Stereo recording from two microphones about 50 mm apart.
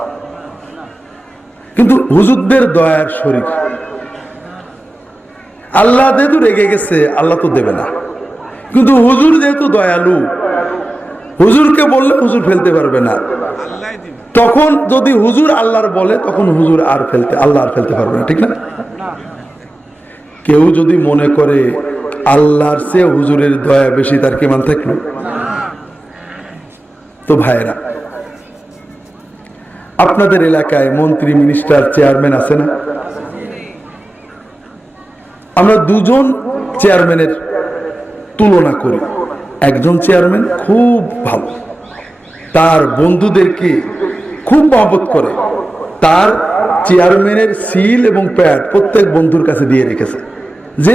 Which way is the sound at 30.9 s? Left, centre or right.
Left.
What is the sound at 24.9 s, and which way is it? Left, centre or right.
A man's voice, centre.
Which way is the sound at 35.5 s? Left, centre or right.
Left.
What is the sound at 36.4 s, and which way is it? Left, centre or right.
A man's voice, centre.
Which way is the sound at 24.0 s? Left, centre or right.
Left.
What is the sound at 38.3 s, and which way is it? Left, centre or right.
A man's voice, left.